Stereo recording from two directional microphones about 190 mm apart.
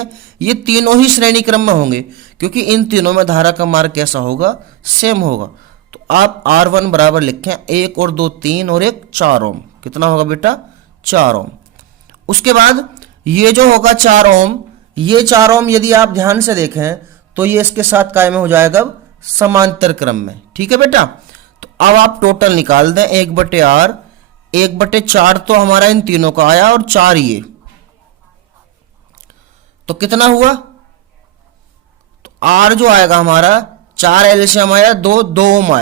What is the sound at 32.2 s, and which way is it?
Speech, 45° right (ahead or behind).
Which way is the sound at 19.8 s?
40° right (ahead or behind).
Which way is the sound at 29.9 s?
35° right (ahead or behind).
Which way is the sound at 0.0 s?
50° right (ahead or behind).